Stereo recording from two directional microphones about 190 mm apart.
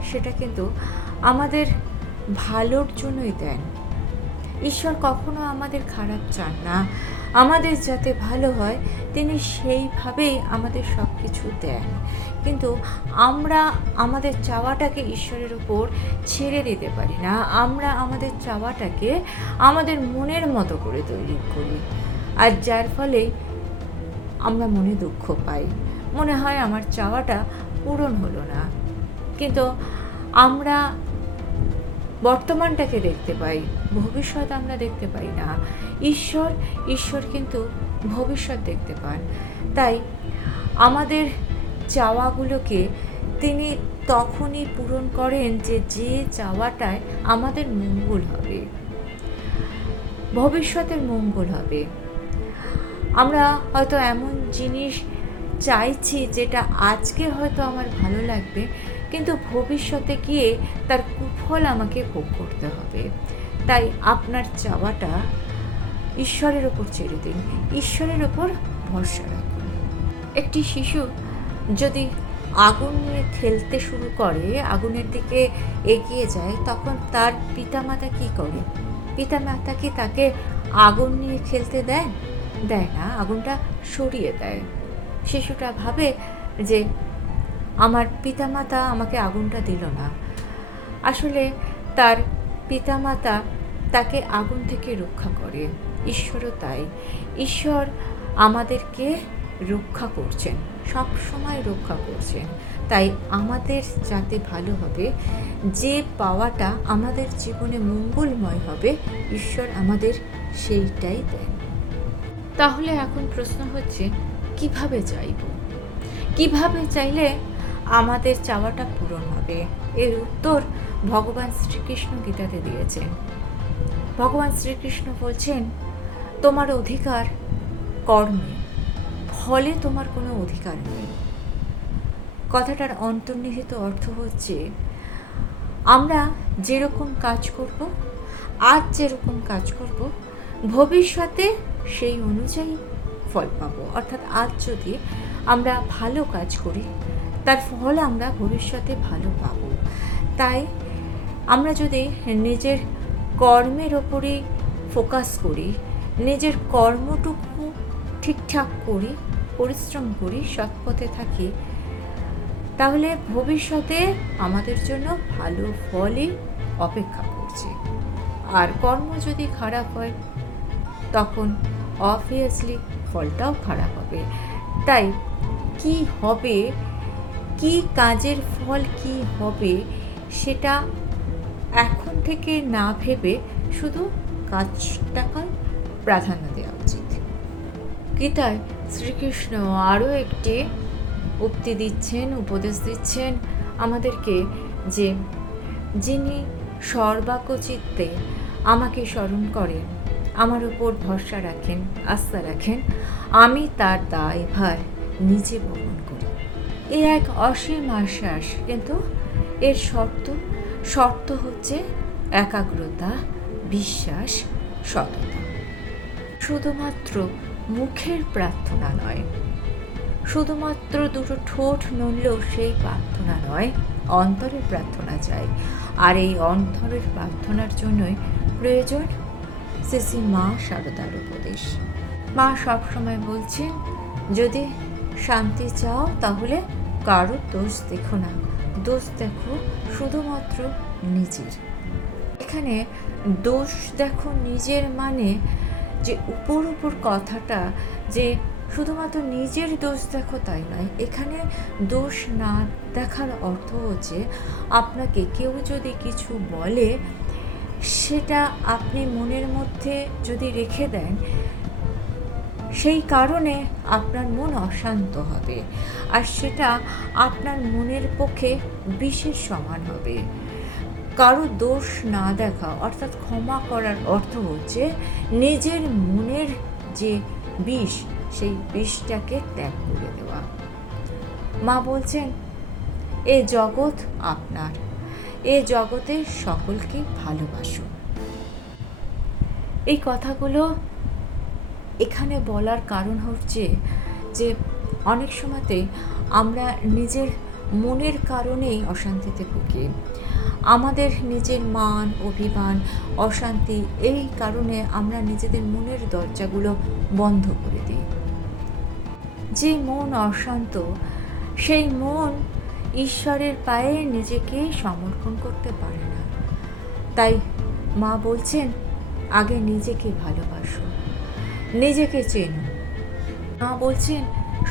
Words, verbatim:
সেটা কিন্তু আমাদের ভালোর জন্যই দেন। ঈশ্বর কখনো আমাদের খারাপ চান না, আমাদের যাতে ভালো হয় তিনি সেইভাবেই আমাদের সব কিছু দেন। কিন্তু আমরা আমাদের চাওয়াটাকে ঈশ্বরের উপর ছেড়ে দিতে পারি না। আমরা আমাদের চাওয়াটাকে আমাদের মনের মতো করে তৈরি করি, আর যার ফলে আমরা মনে দুঃখ পাই, মনে হয় আমার চাওয়াটা পূরণ হলো না। কিন্তু আমরা বর্তমানটাকে দেখতে পাই, ভবিষ্যৎ আমরা দেখতে পাই না। ঈশ্বর ঈশ্বর কিন্তু ভবিষ্যৎ দেখতে পান। তাই আমাদের চাওয়াগুলোকে তিনি তখনই পূরণ করেন যে যে চাওয়াটায় আমাদের মঙ্গল হবে, ভবিষ্যতের মঙ্গল হবে। আমরা হয়তো এমন জিনিস চাইছি যেটা আজকে হয়তো আমার ভালো লাগবে, কিন্তু ভবিষ্যতে গিয়ে তার কুফল আমাকে ভোগ করতে হবে। তাই আপনার চাওয়াটা ঈশ্বরের ওপর ছেড়ে দিন, ঈশ্বরের ওপর ভরসা রাখুন। একটি শিশু যদি আগুন নিয়ে খেলতে শুরু করে, আগুনের দিকে এগিয়ে যায়, তখন তার পিতামাতা কি করে? পিতামাতা কি তাকে আগুন নিয়ে খেলতে দেন? দেয় না, আগুনটা সরিয়ে দেয়। শিশুটা ভাবে যে আমার পিতামাতা আমাকে আগুনটা দিল না। আসলে তার পিতামাতা তাকে আগুন থেকে রক্ষা করে। ঈশ্বরও তাই, ঈশ্বর আমাদেরকে রক্ষা করছেন, সব সময় রক্ষা করছেন। তাই আমাদের যাতে ভালো হবে, যে পাওয়াটা আমাদের জীবনে মঙ্গলময় হবে, ঈশ্বর আমাদের সেইটাই দেন। তাহলে এখন প্রশ্ন হচ্ছে, কিভাবে চাইব? কিভাবে চাইলে আমাদের চাওয়াটা পূরণ হবে? এর উত্তর ভগবান শ্রীকৃষ্ণ গীতাতে দিয়েছেন। ভগবান শ্রীকৃষ্ণ বলছেন, তোমার অধিকার কর্মে, ফলে তোমার কোনো অধিকার নেই। কথাটার অন্তর্নিহিত অর্থ হচ্ছে, আমরা যেরকম কাজ করব, আজ যেরকম কাজ করব, ভবিষ্যতে সেই অনুযায়ী ফল পাবো। অর্থাৎ আজ যদি আমরা ভালো কাজ করি, তার ফল আমরা ভবিষ্যতে ভালো পাবো। তাই আমরা যদি নিজের কর্মের ওপরে ফোকাস করি, নিজের কর্মটুকু ঠিকঠাক করি, পরিশ্রম করি, সৎপথে থাকি, তাহলে ভবিষ্যতে আমাদের জন্য ভালো ফলই অপেক্ষা করছে। আর কর্ম যদি খারাপ হয়, তখন অবভিয়াসলি ফলটাও খারাপ হবে। তাই কি হবে, কি কাজের ফল কি হবে, সেটা এখন থেকে না ভেবে শুধু কাজটাকে প্রাধান্য দেওয়া উচিত। গীতায় শ্রীকৃষ্ণ আরও একটি উক্তি দিচ্ছেন, উপদেশ দিচ্ছেন আমাদেরকে যে যিনি সর্বাকচিত্তে আমাকে স্মরণ করেন, আমার উপর ভরসা রাখেন, আস্থা রাখেন, আমি তার দায়ভার নিজে বহন করি। এ এক অসীম আশ্বাস, কিন্তু এর শর্ত শর্ত হচ্ছে একাগ্রতা, বিশ্বাস, সততা। শুধুমাত্র মুখের প্রার্থনা নয়, শুধুমাত্র দুটো ঠোঁট নড়লেও সেই প্রার্থনা নয়, অন্তরের প্রার্থনা চাই। আর এই অন্তরের প্রার্থনার জন্যই প্রয়োজন শ্রী শ্রী মা শারদার উপদেশ। মা সবসময় বলছেন, যদি শান্তি চাও তাহলে কারোর দোষ দেখো না, দোষ দেখো শুধুমাত্র নিজের। এখানে দোষ দেখো নিজের মানে যে উপর উপর কথাটা যে শুধুমাত্র নিজের দোষ দেখো তাই নয়। এখানে দোষ না দেখার অর্থ হচ্ছে আপনাকে কেউ যদি কিছু বলে সেটা আপনি মনের মধ্যে যদি রেখে দেন, সেই কারণে আপনার মন অশান্ত হবে, আর সেটা আপনার মনের পক্ষে বিষের সমান হবে। কারো দোষ না দেখা অর্থাৎ ক্ষমা করার অর্থ হচ্ছে নিজের মনের যে বিষ, সেই বিষটাকে ত্যাগ করে দেওয়া। মা বলছেন, এ জগৎ আপনার, এ জগতে সকলকে ভালোবাসুন। এই কথাগুলো এখানে বলার কারণ হচ্ছে যে অনেক সময়তেই আমরা নিজের মনের কারণেই অশান্তিতে ভুগি। আমাদের নিজের মান, অভিমান, অশান্তি, এই কারণে আমরা নিজেদের মনের দরজাগুলো বন্ধ করে দিই। যে মন অশান্ত, সেই মন ঈশ্বরের পায়ে নিজেকে সমর্পণ করতে পারে না। তাই মা বলছেন, আগে নিজেকে ভালোবাসো, নিজেকে চেনো। মা বলছেন,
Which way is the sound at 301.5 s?
20° right (ahead or behind).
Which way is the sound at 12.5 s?
10° right (ahead or behind).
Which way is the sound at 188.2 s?
5° right (ahead or behind).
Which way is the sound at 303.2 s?
15° right (ahead or behind).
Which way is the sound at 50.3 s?
10° right (ahead or behind).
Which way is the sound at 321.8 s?
15° right (ahead or behind).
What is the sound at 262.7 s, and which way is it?
A woman's voice, 15° right (ahead or behind).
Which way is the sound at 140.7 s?
5° right (ahead or behind).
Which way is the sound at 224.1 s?
10° right (ahead or behind).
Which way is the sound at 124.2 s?
10° right (ahead or behind).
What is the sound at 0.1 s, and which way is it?
A woman's voice, 10° right (ahead or behind).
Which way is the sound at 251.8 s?
10° right (ahead or behind).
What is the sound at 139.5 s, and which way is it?
A woman's voice, 10° right (ahead or behind).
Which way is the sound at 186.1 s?
10° right (ahead or behind).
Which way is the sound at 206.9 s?
10° right (ahead or behind).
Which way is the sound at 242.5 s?
15° right (ahead or behind).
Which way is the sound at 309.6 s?
10° right (ahead or behind).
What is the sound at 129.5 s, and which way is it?
A woman's voice, 10° right (ahead or behind).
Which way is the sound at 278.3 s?
15° right (ahead or behind).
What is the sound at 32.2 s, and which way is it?
Speech, 10° right (ahead or behind).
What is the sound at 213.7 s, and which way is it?
Speech, 5° right (ahead or behind).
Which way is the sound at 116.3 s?
5° right (ahead or behind).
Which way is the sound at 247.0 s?
10° right (ahead or behind).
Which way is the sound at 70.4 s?
5° right (ahead or behind).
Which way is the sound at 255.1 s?
10° right (ahead or behind).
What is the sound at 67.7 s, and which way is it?
A woman's voice, 10° right (ahead or behind).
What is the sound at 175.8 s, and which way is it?
Speech, 10° right (ahead or behind).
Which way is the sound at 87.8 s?
10° right (ahead or behind).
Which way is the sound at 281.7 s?
15° right (ahead or behind).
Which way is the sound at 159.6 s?
10° right (ahead or behind).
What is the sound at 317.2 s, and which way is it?
A woman's voice, 15° right (ahead or behind).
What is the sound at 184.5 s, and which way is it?
A woman's voice, 10° right (ahead or behind).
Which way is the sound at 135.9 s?
10° right (ahead or behind).